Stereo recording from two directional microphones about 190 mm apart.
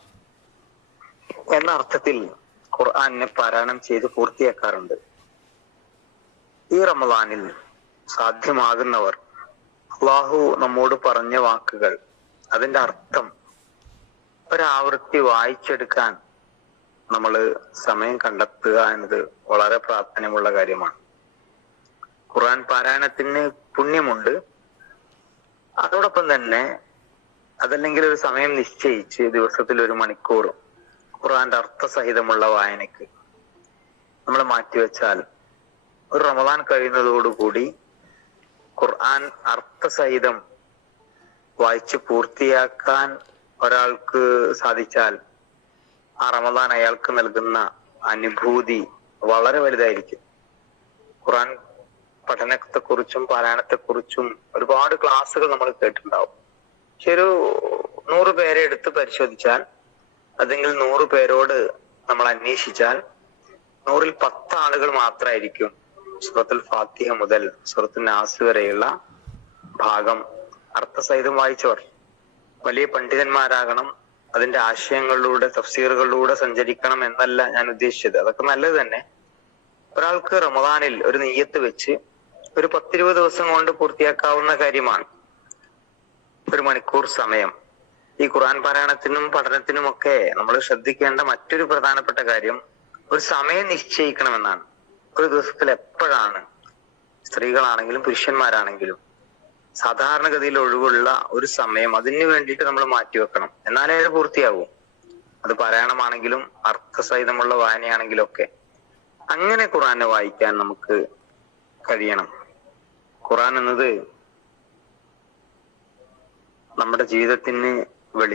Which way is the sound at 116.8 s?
55° left (ahead or behind).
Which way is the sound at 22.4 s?
55° left (ahead or behind).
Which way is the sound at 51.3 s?
55° left (ahead or behind).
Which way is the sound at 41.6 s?
60° left (ahead or behind).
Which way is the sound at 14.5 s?
55° left (ahead or behind).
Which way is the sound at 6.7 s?
60° left (ahead or behind).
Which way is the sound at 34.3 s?
55° left (ahead or behind).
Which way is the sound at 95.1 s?
60° left (ahead or behind).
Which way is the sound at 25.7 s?
55° left (ahead or behind).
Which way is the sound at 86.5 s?
55° left (ahead or behind).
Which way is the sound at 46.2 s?
55° left (ahead or behind).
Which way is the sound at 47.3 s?
60° left (ahead or behind).